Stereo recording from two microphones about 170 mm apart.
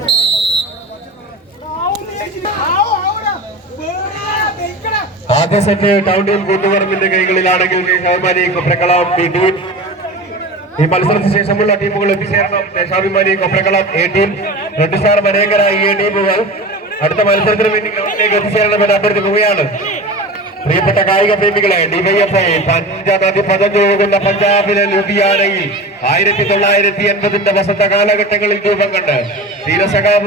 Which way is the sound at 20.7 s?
35° left (ahead or behind).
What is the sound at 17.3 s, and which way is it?
A man's voice, 60° left (ahead or behind).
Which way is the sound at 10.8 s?
35° left (ahead or behind).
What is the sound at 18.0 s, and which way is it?
A man's voice, 45° left (ahead or behind).